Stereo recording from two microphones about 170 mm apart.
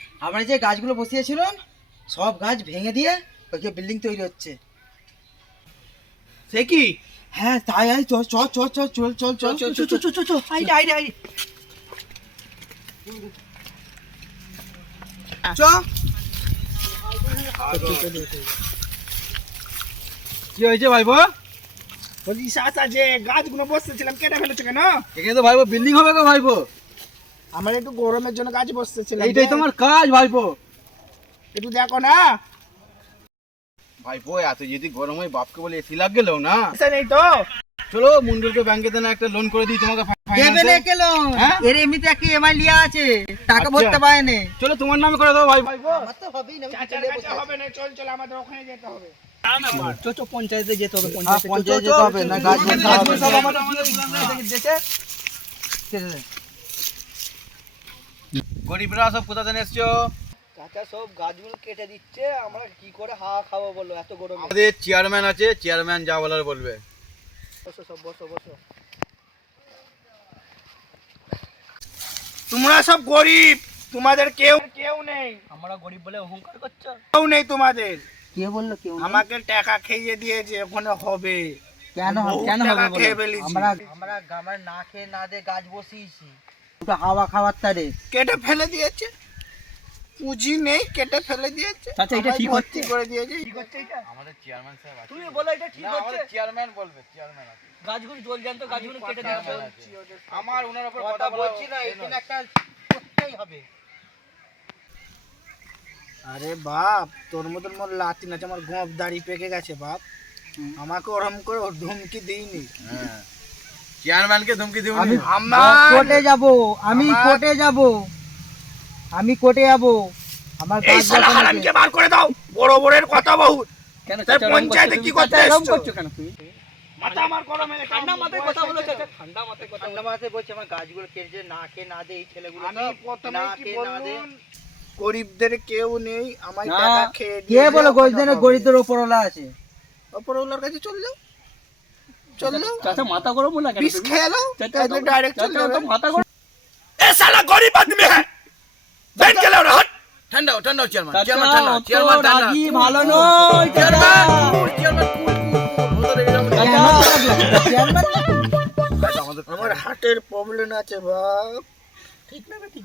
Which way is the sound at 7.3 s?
40° left (ahead or behind).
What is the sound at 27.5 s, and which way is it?
Speech, 20° left (ahead or behind).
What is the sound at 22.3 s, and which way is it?
Speech, 50° left (ahead or behind).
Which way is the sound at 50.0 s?
35° left (ahead or behind).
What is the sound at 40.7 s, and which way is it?
Speech, 20° left (ahead or behind).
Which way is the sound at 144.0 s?
5° right (ahead or behind).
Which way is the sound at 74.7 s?
40° right (ahead or behind).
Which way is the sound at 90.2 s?
10° left (ahead or behind).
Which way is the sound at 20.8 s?
5° right (ahead or behind).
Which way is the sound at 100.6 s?
40° right (ahead or behind).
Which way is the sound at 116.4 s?
Centre (ahead or behind).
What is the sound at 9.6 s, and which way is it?
Speech, 10° right (ahead or behind).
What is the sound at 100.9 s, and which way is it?
Speech, 25° right (ahead or behind).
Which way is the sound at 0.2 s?
15° left (ahead or behind).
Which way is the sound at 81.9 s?
5° right (ahead or behind).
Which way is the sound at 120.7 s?
10° right (ahead or behind).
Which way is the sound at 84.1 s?
5° right (ahead or behind).